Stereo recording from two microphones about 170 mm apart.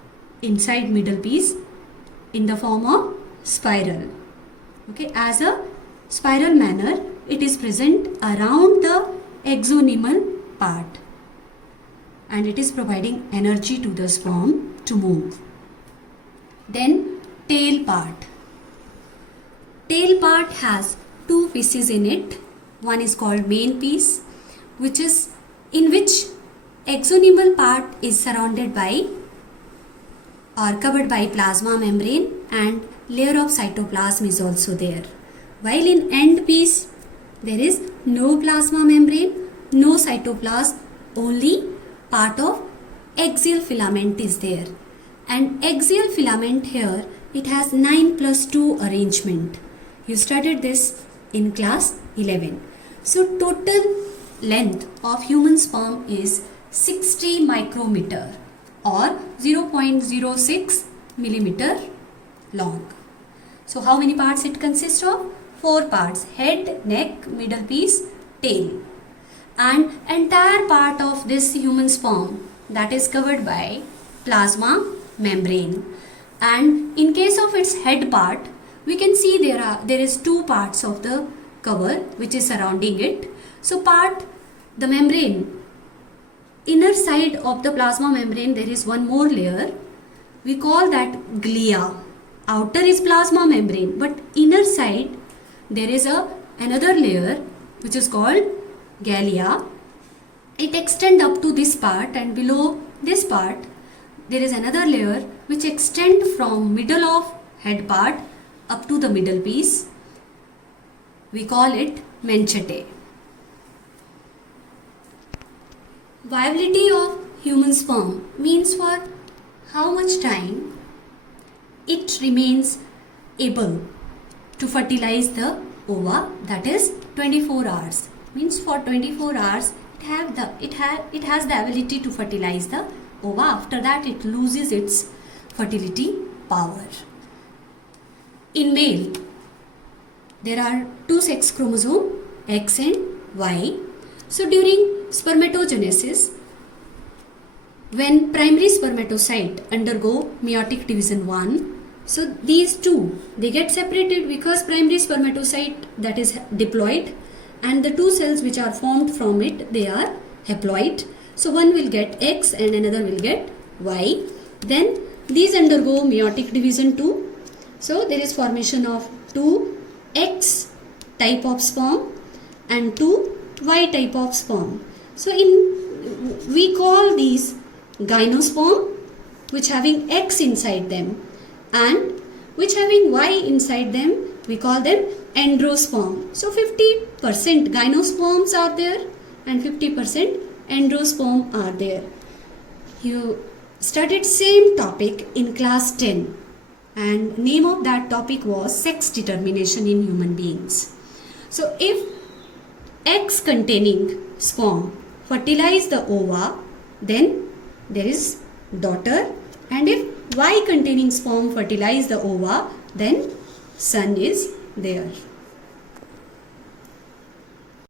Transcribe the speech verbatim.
inside middle piece in the form of spiral. Okay, as a spiral manner, it is present around the axonal part and it is providing energy to the sperm to move. Then tail part. Tail part has two pieces in it. One is called main piece, which is in which axonal part is surrounded by or covered by plasma membrane and layer of cytoplasm is also there. While in end piece there is no plasma membrane, no cytoplasm, only part of axial filament is there. And axial filament here, it has nine plus two arrangement. You studied this in class eleven. So total length of human sperm is sixty micrometer or zero point zero six millimeter long. So how many parts it consists of? Four parts: head, neck, middle piece, tail. And entire part of this human sperm that is covered by plasma membrane. And in case of its head part, we can see there are there is two parts of the cover which is surrounding it. So part, the membrane, inner side of the plasma membrane, there is one more layer. We call that glia. Outer is plasma membrane, but inner side there is a another layer which is called gallia. It extends up to this part, and below this part there is another layer which extends from middle of head part up to the middle piece. We call it manchete. Viability of human sperm means for how much time it remains able to fertilize the ova, that is twenty-four hours. Means for twenty-four hours it have the it have it has the ability to fertilize the ova. After that it loses its fertility power. In male there are two sex chromosomes, X and Y. So during spermatogenesis, when primary spermatocyte undergo meiotic division one, so these two, they get separated because primary spermatocyte that is diploid, and the two cells which are formed from it, they are haploid. So one will get X and another will get Y. Then these undergo meiotic division two. So there is formation of two X type of sperm and two Y type of sperm. So in we call these gymnosperm, which having X inside them, and which having Y inside them, we call them androsperm. So fifty percent gymnosperms are there and fifty percent androsperm are there. You studied same topic in class ten, and name of that topic was sex determination in human beings. So if X containing sperm fertilize the ova, then there is daughter, and if Y containing sperm fertilize the ova, then son is there.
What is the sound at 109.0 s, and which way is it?
A woman's voice, 70° left (ahead or behind).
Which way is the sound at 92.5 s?
70° left (ahead or behind).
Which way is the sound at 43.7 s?
50° left (ahead or behind).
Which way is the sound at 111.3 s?
60° left (ahead or behind).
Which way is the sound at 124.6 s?
60° left (ahead or behind).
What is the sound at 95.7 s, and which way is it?
A woman's voice, 70° left (ahead or behind).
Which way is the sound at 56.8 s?
70° left (ahead or behind).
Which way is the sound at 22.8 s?
55° left (ahead or behind).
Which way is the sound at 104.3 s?
70° left (ahead or behind).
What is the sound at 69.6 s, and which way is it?
A woman's voice, 70° left (ahead or behind).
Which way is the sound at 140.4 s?
60° left (ahead or behind).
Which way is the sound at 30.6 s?
55° left (ahead or behind).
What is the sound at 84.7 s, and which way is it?
A woman's voice, 80° left.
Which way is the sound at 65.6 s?
70° left (ahead or behind).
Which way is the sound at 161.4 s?
45° left (ahead or behind).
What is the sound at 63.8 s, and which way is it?
A woman's voice, 70° left (ahead or behind).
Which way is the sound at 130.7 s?
60° left (ahead or behind).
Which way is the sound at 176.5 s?
45° left (ahead or behind).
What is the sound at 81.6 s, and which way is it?
A woman's voice, 60° left (ahead or behind).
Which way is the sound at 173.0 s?
50° left (ahead or behind).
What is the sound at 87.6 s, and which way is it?
A woman's voice, 65° left (ahead or behind).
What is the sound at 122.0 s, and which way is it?
A woman's voice, 65° left (ahead or behind).